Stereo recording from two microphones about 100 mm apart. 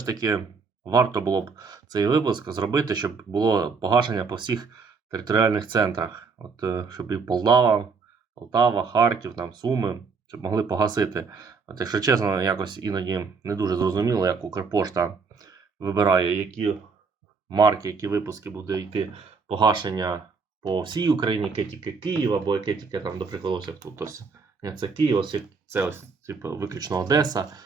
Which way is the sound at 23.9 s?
30° right (ahead or behind).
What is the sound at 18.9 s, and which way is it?
Speech, 65° right (ahead or behind).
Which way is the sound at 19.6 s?
45° right (ahead or behind).